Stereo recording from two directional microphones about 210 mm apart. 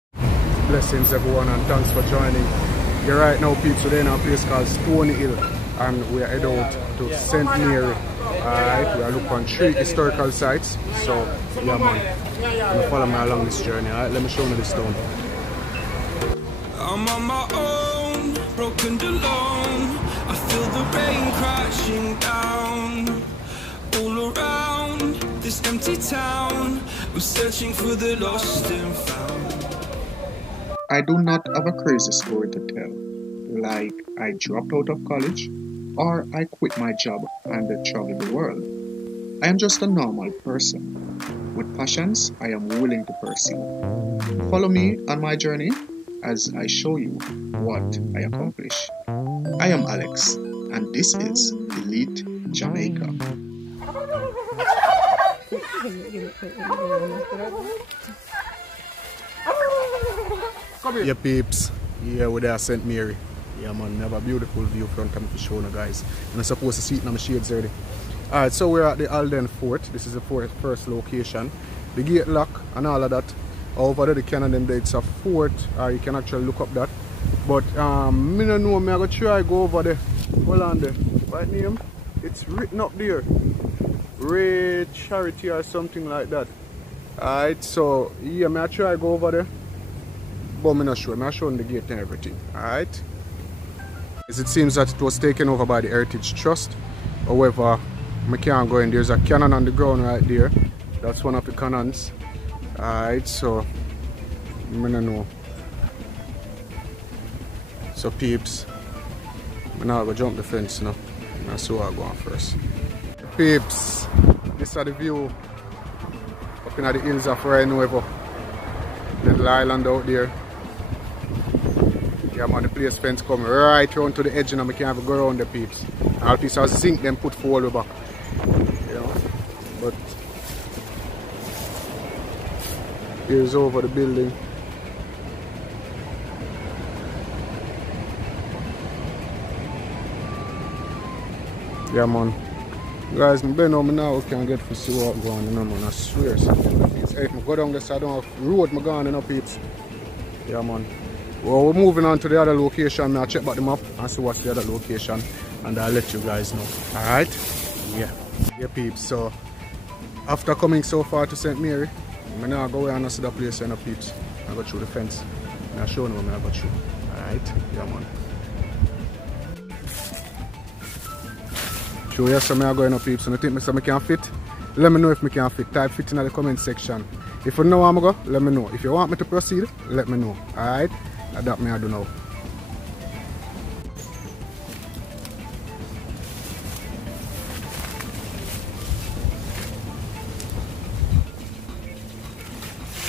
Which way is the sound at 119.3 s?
5° left (ahead or behind).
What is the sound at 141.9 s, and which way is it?
Speech, 10° left (ahead or behind).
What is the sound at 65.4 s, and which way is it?
Speech, centre (ahead or behind).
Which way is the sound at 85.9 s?
10° left (ahead or behind).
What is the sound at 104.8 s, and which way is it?
Speech, centre (ahead or behind).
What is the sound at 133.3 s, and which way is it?
Speech, 15° left (ahead or behind).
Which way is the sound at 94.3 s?
Centre (ahead or behind).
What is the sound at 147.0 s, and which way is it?
Speech, 10° left (ahead or behind).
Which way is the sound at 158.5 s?
5° left (ahead or behind).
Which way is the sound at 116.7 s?
5° left (ahead or behind).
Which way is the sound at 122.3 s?
5° left (ahead or behind).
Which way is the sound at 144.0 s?
Centre (ahead or behind).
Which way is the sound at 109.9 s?
Centre (ahead or behind).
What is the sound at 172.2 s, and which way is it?
Speech, centre (ahead or behind).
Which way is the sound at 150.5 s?
10° left (ahead or behind).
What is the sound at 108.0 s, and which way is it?
Speech, centre (ahead or behind).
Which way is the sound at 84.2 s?
10° left (ahead or behind).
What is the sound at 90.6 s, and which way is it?
Speech, centre (ahead or behind).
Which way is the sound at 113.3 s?
5° left (ahead or behind).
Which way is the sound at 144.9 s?
20° right (ahead or behind).